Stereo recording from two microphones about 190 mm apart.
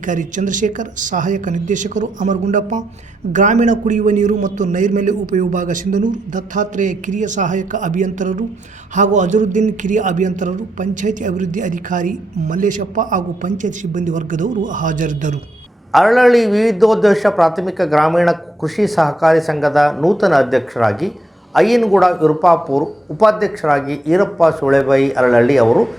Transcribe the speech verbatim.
ಅಧಿಕಾರಿ ಚಂದ್ರಶೇಖರ್, ಸಹಾಯಕ ನಿರ್ದೇಶಕರು ಅಮರಗುಂಡಪ್ಪ, ಗ್ರಾಮೀಣ ಕುಡಿಯುವ ನೀರು ಮತ್ತು ನೈರ್ಮಲ್ಯ ಉಪವಿಭಾಗ ಸಿಂಧನೂರು, ದತ್ತಾತ್ರೇಯ ಕಿರಿಯ ಸಹಾಯಕ ಅಭಿಯಂತರರು ಹಾಗೂ ಅಜರುದ್ದೀನ್ ಕಿರಿಯ ಅಭಿಯಂತರರು, ಪಂಚಾಯಿತಿ ಅಭಿವೃದ್ಧಿ ಅಧಿಕಾರಿ ಮಲ್ಲೇಶಪ್ಪ ಹಾಗೂ ಪಂಚಾಯತ್ ಸಿಬ್ಬಂದಿ ವರ್ಗದವರು ಹಾಜರಿದ್ದರು. ಅರಳಳ್ಳಿ ವಿವಿಧೋದ್ದೇಶ ಪ್ರಾಥಮಿಕ ಗ್ರಾಮೀಣ ಕೃಷಿ ಸಹಕಾರಿ ಸಂಘದ ನೂತನ ಅಧ್ಯಕ್ಷರಾಗಿ ಅಯ್ಯನಗೂಡ ವಿರುಪಾಪುರ್, ಉಪಾಧ್ಯಕ್ಷರಾಗಿ ಈರಪ್ಪ ಸುಳೆಬಾಯಿ ಅರಳಳ್ಳಿ ಅವರು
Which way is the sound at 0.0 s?
40° right (ahead or behind).